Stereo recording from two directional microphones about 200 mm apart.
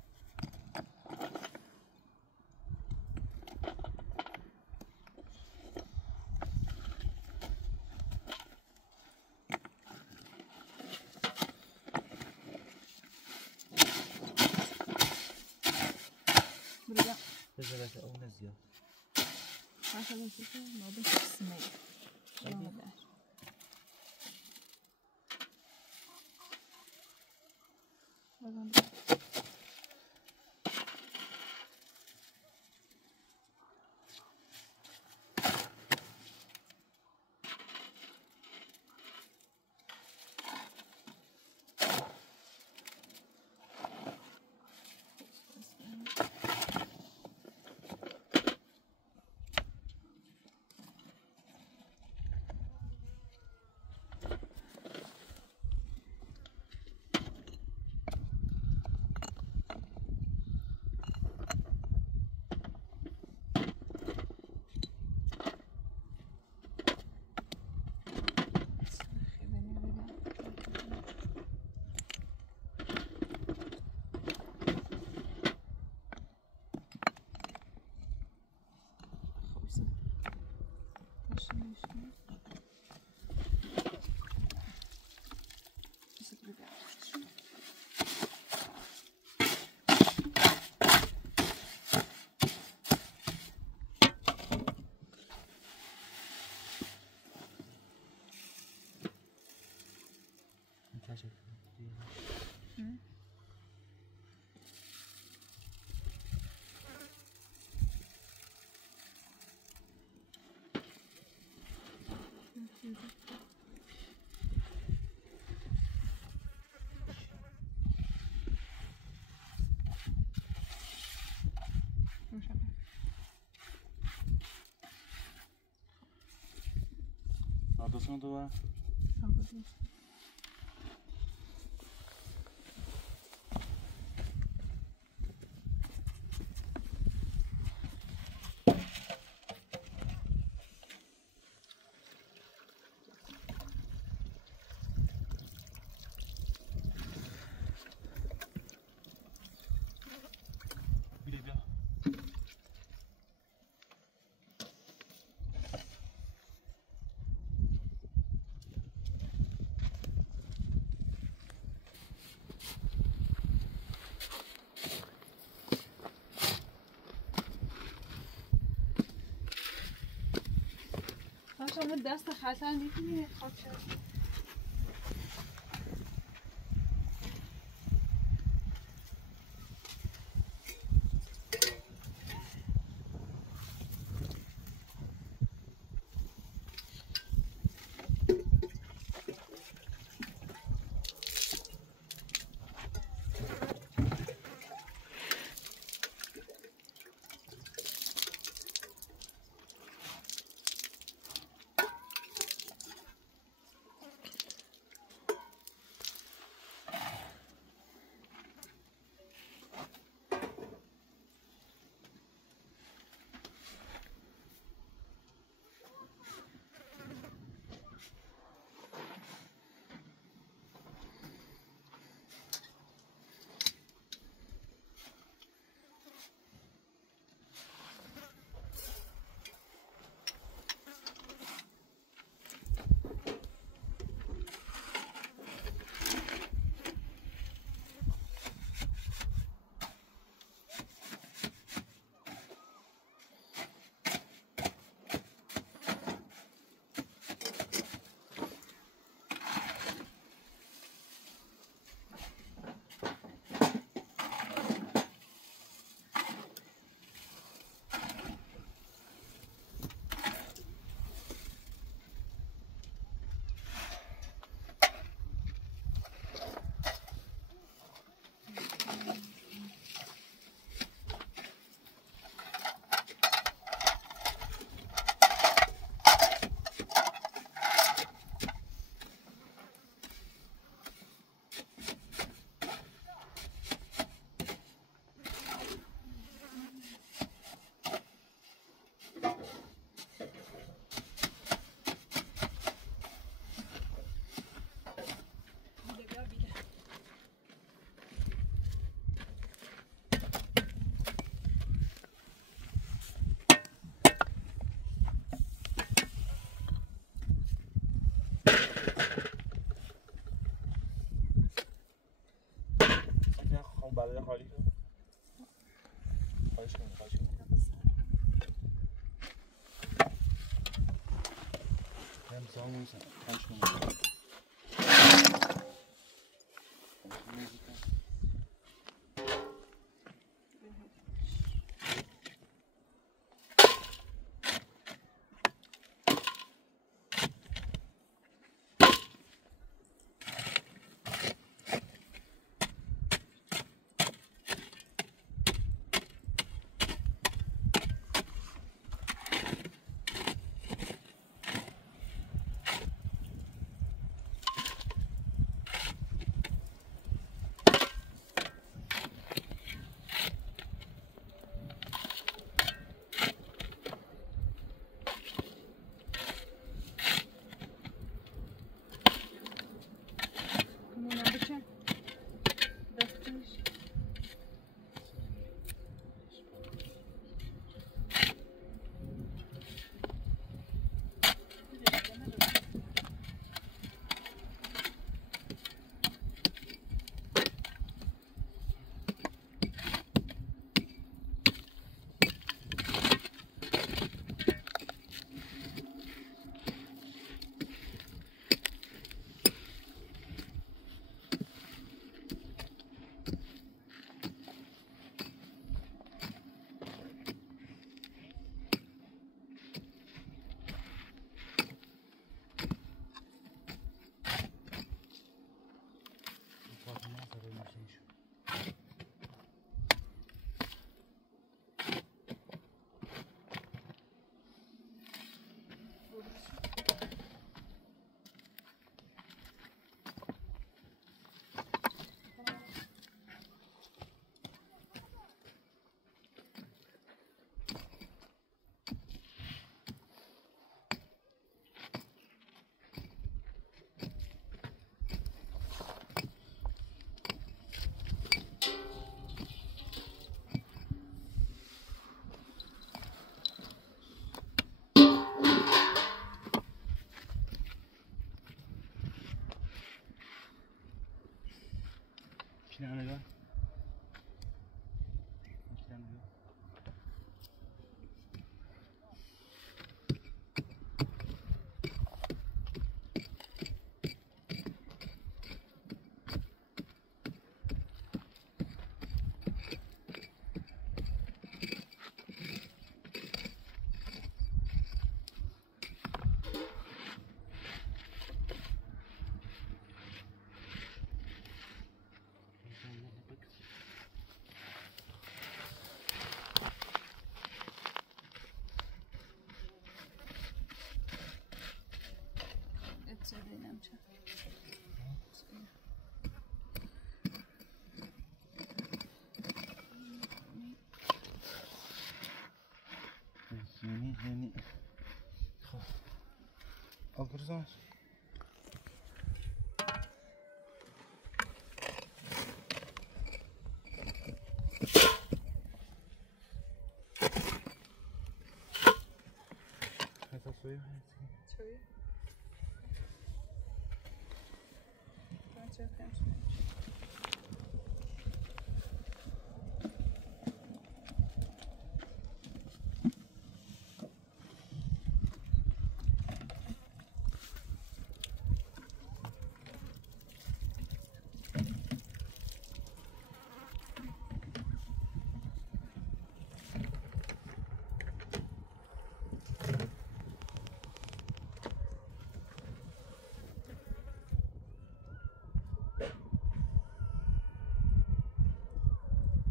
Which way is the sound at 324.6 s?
10° left (ahead or behind).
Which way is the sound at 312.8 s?
10° left (ahead or behind).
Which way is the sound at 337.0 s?
5° right (ahead or behind).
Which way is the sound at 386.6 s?
Centre (ahead or behind).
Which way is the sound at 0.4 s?
10° right (ahead or behind).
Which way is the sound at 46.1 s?
15° left (ahead or behind).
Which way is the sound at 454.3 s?
15° left (ahead or behind).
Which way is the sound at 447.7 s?
45° left (ahead or behind).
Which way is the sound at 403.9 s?
5° right (ahead or behind).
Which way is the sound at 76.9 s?
5° right (ahead or behind).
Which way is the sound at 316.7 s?
35° left (ahead or behind).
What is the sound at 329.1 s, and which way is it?
Music, 10° left (ahead or behind).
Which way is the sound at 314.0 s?
35° right (ahead or behind).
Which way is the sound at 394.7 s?
5° right (ahead or behind).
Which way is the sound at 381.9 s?
Centre (ahead or behind).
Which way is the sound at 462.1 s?
Centre (ahead or behind).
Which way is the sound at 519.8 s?
20° left (ahead or behind).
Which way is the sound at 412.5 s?
5° right (ahead or behind).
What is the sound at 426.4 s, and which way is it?
Typing, 10° right (ahead or behind).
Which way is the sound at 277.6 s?
5° left (ahead or behind).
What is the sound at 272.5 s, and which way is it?
Tick-tock, 10° left (ahead or behind).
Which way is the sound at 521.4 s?
5° left (ahead or behind).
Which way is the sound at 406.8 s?
5° right (ahead or behind).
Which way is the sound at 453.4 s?
20° left (ahead or behind).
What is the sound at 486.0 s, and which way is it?
Music, 5° right (ahead or behind).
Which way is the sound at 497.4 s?
5° right (ahead or behind).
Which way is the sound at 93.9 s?
30° left (ahead or behind).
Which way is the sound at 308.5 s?
10° left (ahead or behind).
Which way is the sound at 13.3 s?
5° left (ahead or behind).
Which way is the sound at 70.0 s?
5° left (ahead or behind).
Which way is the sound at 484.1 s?
5° left (ahead or behind).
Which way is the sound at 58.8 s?
5° right (ahead or behind).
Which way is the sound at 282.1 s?
55° right (ahead or behind).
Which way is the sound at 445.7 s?
15° right (ahead or behind).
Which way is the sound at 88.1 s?
5° left (ahead or behind).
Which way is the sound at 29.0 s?
5° left (ahead or behind).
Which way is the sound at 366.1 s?
5° right (ahead or behind).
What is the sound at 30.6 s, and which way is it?
Coin, 10° left (ahead or behind).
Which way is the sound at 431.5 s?
5° left (ahead or behind).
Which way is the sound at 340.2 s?
10° right (ahead or behind).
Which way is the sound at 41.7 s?
15° left (ahead or behind).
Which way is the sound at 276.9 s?
5° left (ahead or behind).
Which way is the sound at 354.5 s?
5° left (ahead or behind).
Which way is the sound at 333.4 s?
10° left (ahead or behind).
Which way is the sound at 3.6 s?
5° left (ahead or behind).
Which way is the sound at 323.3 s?
20° left (ahead or behind).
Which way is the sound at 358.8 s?
5° right (ahead or behind).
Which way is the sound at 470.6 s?
Centre (ahead or behind).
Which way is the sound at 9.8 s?
10° left (ahead or behind).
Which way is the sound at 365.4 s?
10° left (ahead or behind).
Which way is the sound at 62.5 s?
5° left (ahead or behind).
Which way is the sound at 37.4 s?
10° left (ahead or behind).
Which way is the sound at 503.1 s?
5° left (ahead or behind).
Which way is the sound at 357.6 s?
5° left (ahead or behind).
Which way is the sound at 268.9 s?
55° right (ahead or behind).